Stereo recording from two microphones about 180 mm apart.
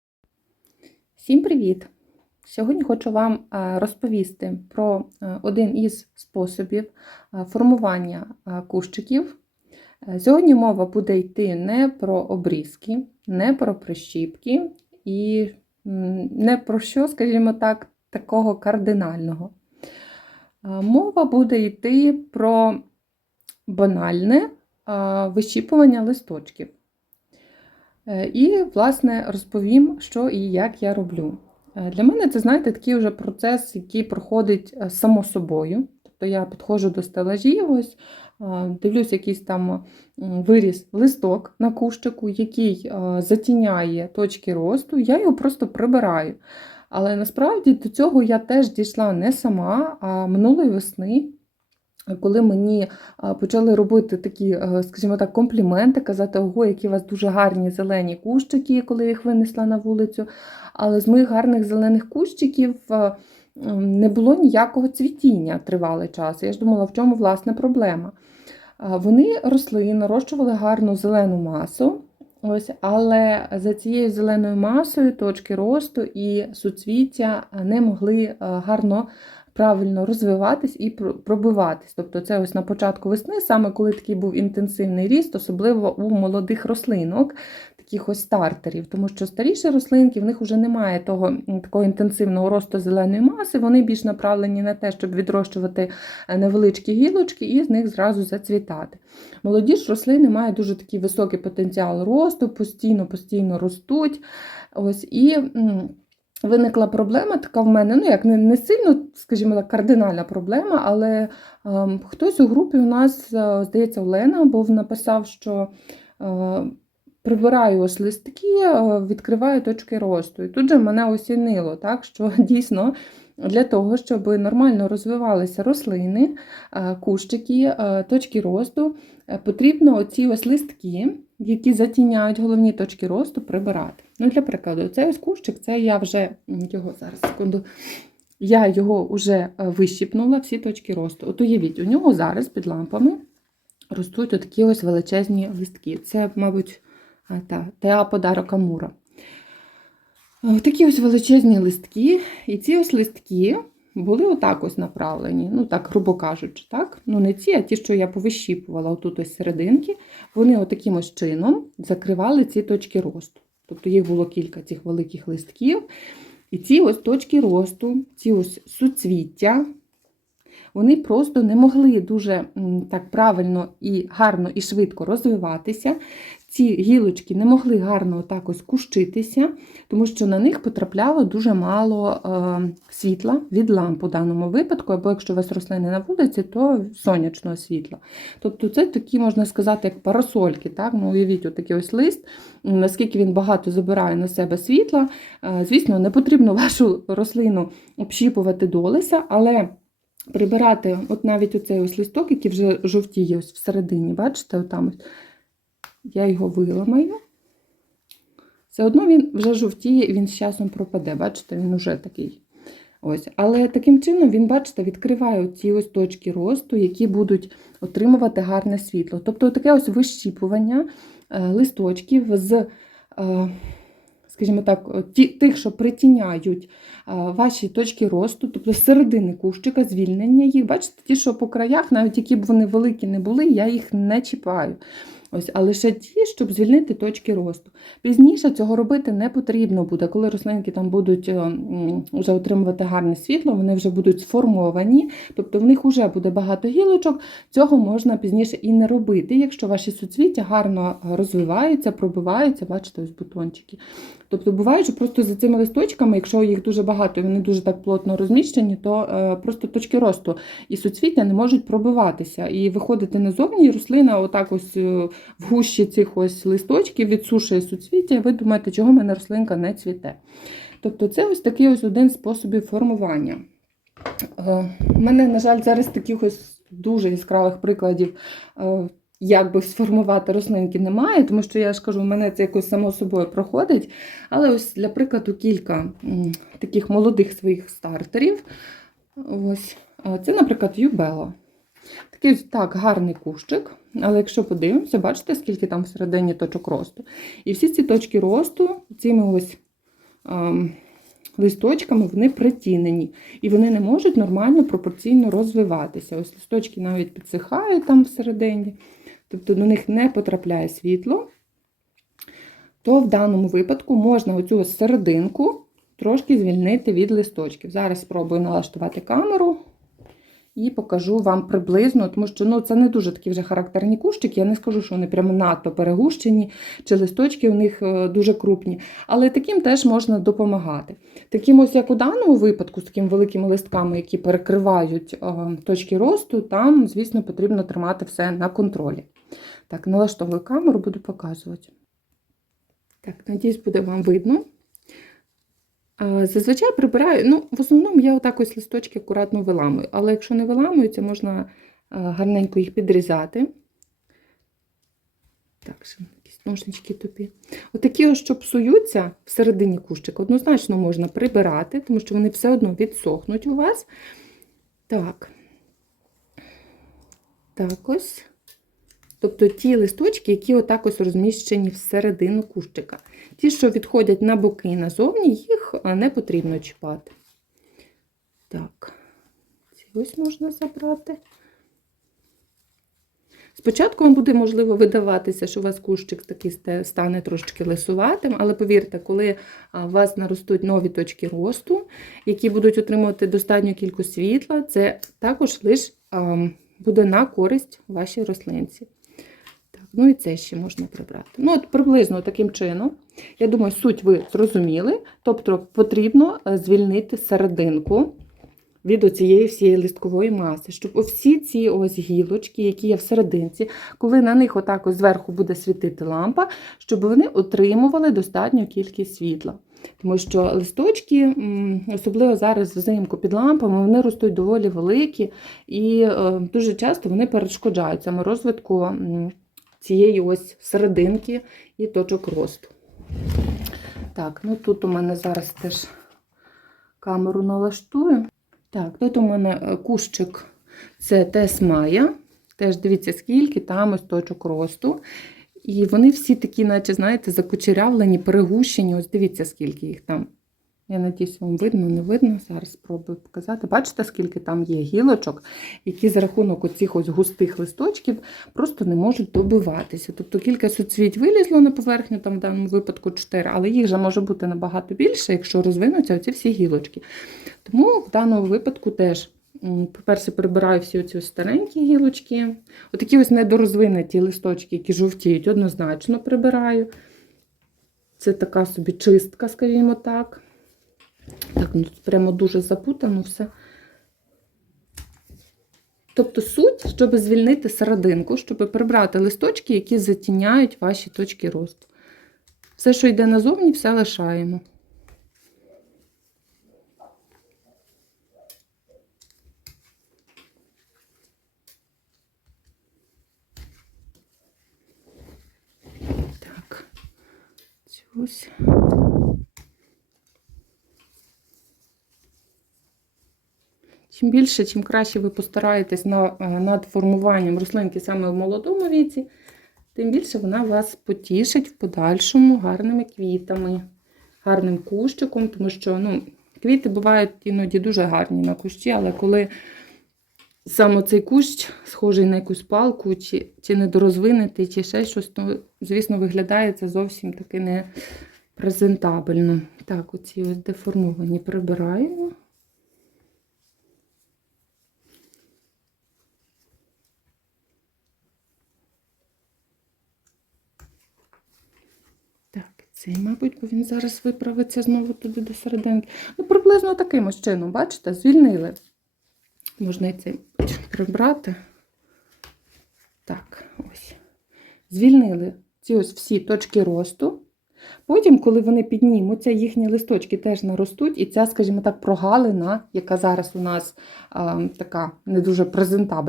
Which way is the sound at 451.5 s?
45° right (ahead or behind).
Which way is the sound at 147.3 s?
40° right (ahead or behind).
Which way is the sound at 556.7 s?
20° right (ahead or behind).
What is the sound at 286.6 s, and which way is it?
Speech, 30° right (ahead or behind).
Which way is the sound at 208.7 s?
35° right (ahead or behind).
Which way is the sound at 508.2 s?
55° right (ahead or behind).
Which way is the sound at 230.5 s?
35° right (ahead or behind).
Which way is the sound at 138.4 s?
25° right (ahead or behind).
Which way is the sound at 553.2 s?
55° right (ahead or behind).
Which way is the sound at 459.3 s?
60° right (ahead or behind).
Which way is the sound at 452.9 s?
25° right (ahead or behind).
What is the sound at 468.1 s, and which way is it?
Speech, 30° right (ahead or behind).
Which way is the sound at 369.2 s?
55° right (ahead or behind).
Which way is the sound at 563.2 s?
50° right (ahead or behind).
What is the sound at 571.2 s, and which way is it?
A woman's voice, 25° right (ahead or behind).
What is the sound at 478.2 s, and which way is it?
Speech, 80° right.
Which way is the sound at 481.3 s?
70° right (ahead or behind).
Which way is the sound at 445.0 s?
65° right (ahead or behind).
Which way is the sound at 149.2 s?
35° right (ahead or behind).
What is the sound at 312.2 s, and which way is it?
Speech, 40° right (ahead or behind).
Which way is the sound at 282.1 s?
35° right (ahead or behind).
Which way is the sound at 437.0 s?
15° right (ahead or behind).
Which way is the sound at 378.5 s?
55° right (ahead or behind).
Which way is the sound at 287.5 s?
55° right (ahead or behind).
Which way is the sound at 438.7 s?
30° right (ahead or behind).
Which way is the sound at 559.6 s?
45° right (ahead or behind).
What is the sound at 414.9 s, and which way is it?
Speech, 20° right (ahead or behind).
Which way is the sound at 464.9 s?
50° right (ahead or behind).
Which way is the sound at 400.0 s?
55° right (ahead or behind).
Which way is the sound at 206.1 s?
30° right (ahead or behind).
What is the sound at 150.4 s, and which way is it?
A woman's voice, 35° right (ahead or behind).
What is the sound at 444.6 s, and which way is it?
Speech, 45° right (ahead or behind).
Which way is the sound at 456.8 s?
25° right (ahead or behind).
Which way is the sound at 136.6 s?
70° right (ahead or behind).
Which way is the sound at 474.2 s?
30° right (ahead or behind).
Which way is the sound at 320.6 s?
25° right (ahead or behind).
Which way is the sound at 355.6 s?
50° right (ahead or behind).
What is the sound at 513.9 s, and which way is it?
Speech, 70° right (ahead or behind).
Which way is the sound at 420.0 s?
35° right (ahead or behind).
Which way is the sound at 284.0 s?
40° right (ahead or behind).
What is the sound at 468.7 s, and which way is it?
Speech, 60° right (ahead or behind).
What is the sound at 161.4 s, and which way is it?
Speech, 20° right (ahead or behind).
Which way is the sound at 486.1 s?
75° right (ahead or behind).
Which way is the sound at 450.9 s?
30° right (ahead or behind).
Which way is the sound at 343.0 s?
55° right (ahead or behind).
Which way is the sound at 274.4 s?
50° right (ahead or behind).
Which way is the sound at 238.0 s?
25° right (ahead or behind).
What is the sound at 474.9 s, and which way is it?
Speech, 55° right (ahead or behind).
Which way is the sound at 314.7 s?
30° right (ahead or behind).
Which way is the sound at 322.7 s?
25° right (ahead or behind).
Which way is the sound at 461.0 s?
55° right (ahead or behind).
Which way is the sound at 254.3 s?
30° right (ahead or behind).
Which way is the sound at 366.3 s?
50° right (ahead or behind).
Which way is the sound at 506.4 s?
70° right (ahead or behind).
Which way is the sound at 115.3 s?
25° right (ahead or behind).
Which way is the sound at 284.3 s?
65° right (ahead or behind).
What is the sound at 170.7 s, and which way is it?
Speech, 30° right (ahead or behind).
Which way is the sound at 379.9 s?
55° right (ahead or behind).